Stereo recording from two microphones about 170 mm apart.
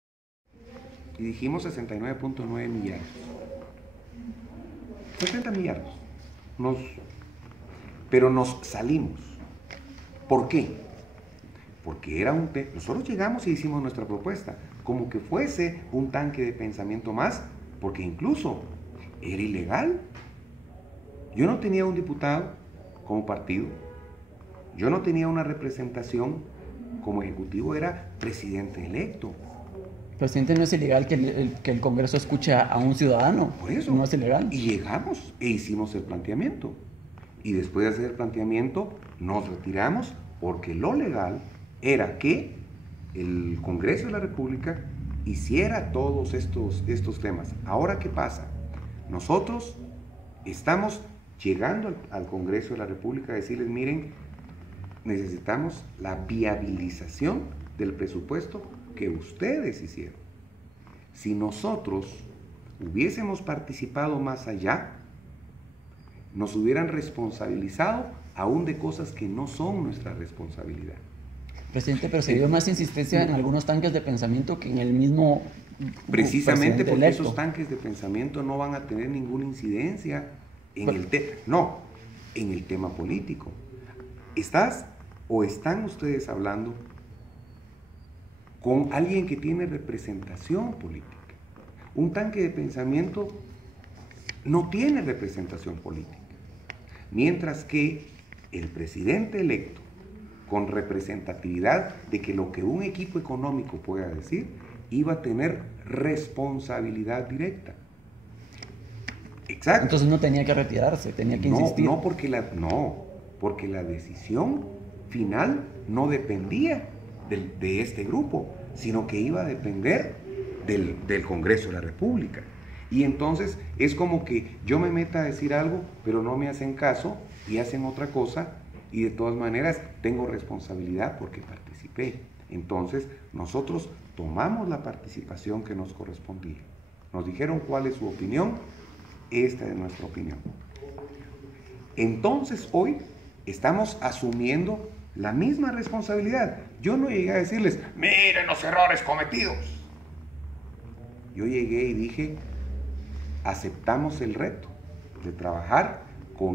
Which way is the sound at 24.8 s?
5° right (ahead or behind).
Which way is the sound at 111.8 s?
Centre (ahead or behind).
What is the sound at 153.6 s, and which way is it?
A man's voice, 5° right (ahead or behind).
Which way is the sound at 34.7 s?
Centre (ahead or behind).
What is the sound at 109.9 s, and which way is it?
Speech, 60° right (ahead or behind).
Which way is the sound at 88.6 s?
5° right (ahead or behind).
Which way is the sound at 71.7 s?
60° right (ahead or behind).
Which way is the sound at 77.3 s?
5° right (ahead or behind).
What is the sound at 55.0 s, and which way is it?
A man's voice, 5° right (ahead or behind).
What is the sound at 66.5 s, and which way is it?
Speech, 5° right (ahead or behind).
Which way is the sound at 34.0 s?
60° right (ahead or behind).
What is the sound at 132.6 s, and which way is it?
A man's voice, 5° right (ahead or behind).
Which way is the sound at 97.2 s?
5° right (ahead or behind).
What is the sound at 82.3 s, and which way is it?
Speech, centre (ahead or behind).